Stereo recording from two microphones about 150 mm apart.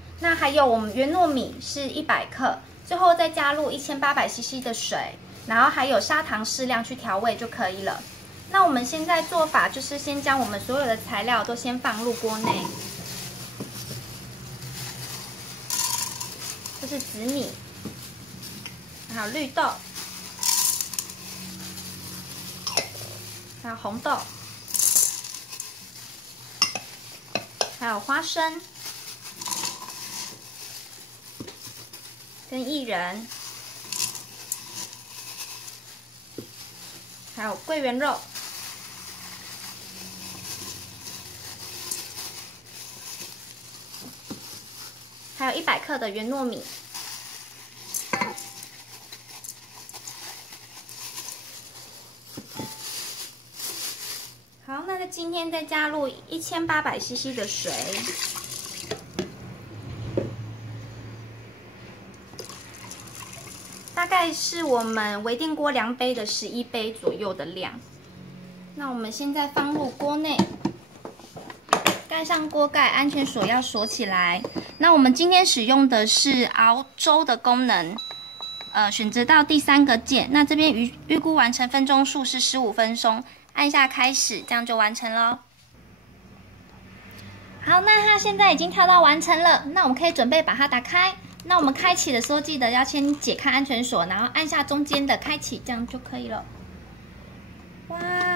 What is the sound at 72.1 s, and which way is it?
A woman's voice, 45° right (ahead or behind).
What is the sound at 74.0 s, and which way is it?
Speech, 75° right (ahead or behind).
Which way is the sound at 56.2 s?
5° left (ahead or behind).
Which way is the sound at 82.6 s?
75° right (ahead or behind).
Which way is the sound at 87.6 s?
50° right (ahead or behind).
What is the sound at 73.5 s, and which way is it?
A woman's voice, 50° right (ahead or behind).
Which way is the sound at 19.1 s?
Centre (ahead or behind).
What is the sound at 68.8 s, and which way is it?
A woman's voice, 10° right (ahead or behind).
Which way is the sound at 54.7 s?
15° right (ahead or behind).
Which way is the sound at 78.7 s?
90° right.